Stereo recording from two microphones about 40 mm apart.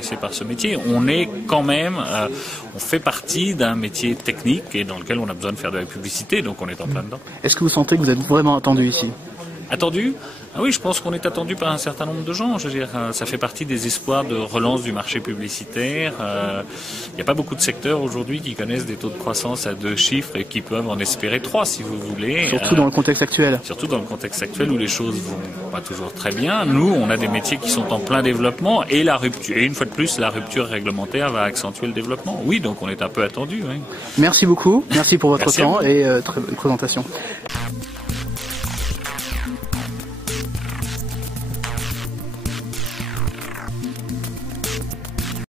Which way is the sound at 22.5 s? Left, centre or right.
Right.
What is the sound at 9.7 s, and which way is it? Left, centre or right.
A man's voice, centre.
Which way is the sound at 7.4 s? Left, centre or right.
Right.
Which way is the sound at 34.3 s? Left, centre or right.
Right.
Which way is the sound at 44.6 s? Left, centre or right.
Centre.